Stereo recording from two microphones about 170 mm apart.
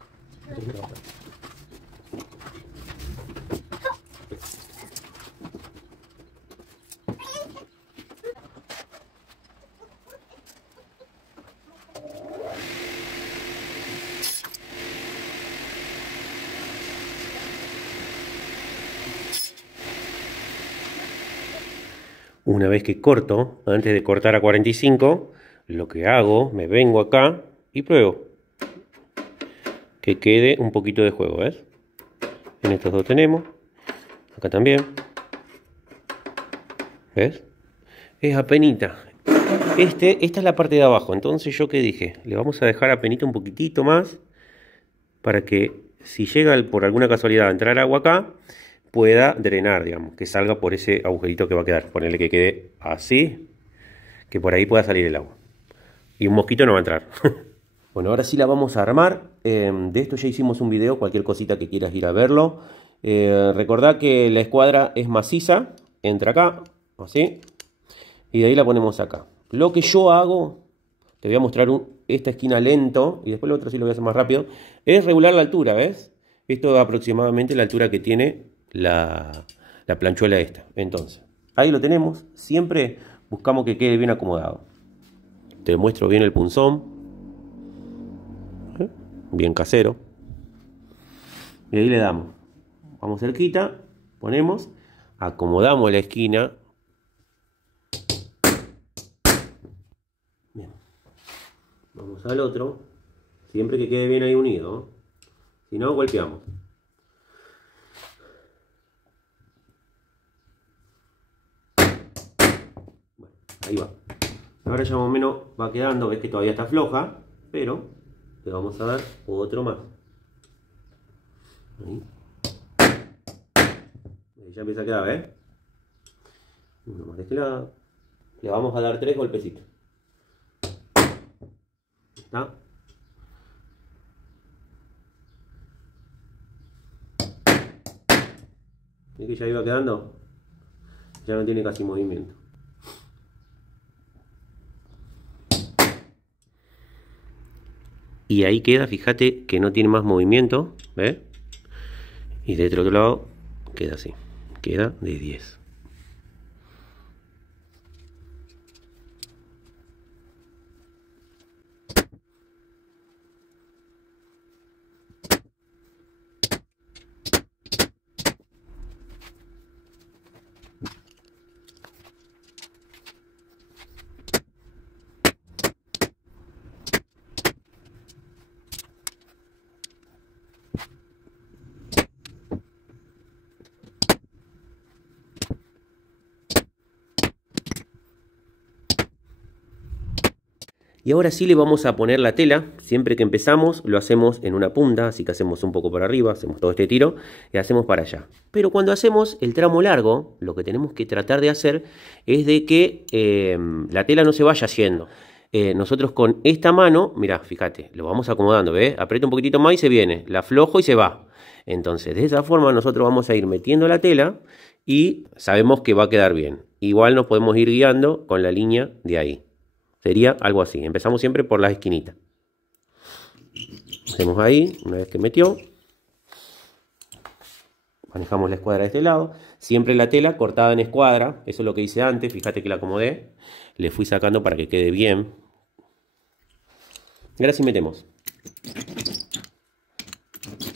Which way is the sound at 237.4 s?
40° right (ahead or behind).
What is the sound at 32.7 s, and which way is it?
Speech, centre (ahead or behind).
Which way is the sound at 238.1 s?
10° right (ahead or behind).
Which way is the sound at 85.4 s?
45° right (ahead or behind).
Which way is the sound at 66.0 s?
30° right (ahead or behind).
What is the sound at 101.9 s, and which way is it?
Speech, 25° left (ahead or behind).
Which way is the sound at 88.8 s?
40° right (ahead or behind).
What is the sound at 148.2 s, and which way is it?
Speech, 5° left (ahead or behind).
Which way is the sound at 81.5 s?
20° right (ahead or behind).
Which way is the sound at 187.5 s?
5° left (ahead or behind).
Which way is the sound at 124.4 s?
20° left (ahead or behind).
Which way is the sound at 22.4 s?
5° left (ahead or behind).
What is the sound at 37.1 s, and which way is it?
Speech, centre (ahead or behind).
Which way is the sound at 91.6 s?
10° right (ahead or behind).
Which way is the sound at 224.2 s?
25° left (ahead or behind).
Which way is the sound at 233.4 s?
35° right (ahead or behind).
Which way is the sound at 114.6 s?
25° left (ahead or behind).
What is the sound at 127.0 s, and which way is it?
Speech, 25° left (ahead or behind).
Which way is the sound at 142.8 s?
25° left (ahead or behind).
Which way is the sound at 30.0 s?
Centre (ahead or behind).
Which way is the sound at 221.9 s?
10° left (ahead or behind).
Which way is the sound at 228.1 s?
20° right (ahead or behind).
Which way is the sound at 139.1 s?
25° left (ahead or behind).